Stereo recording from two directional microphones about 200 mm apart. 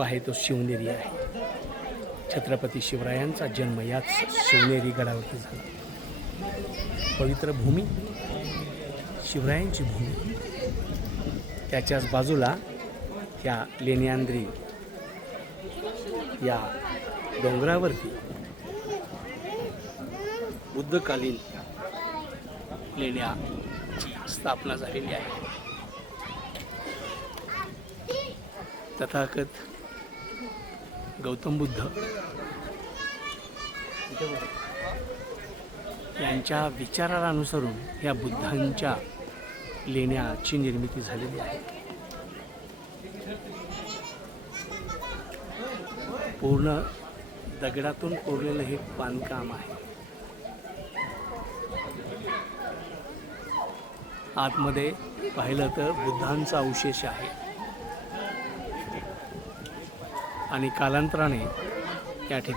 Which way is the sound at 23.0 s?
5° right (ahead or behind).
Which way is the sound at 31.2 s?
5° right (ahead or behind).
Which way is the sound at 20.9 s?
10° right (ahead or behind).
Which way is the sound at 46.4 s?
10° right (ahead or behind).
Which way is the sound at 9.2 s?
10° right (ahead or behind).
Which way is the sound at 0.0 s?
10° right (ahead or behind).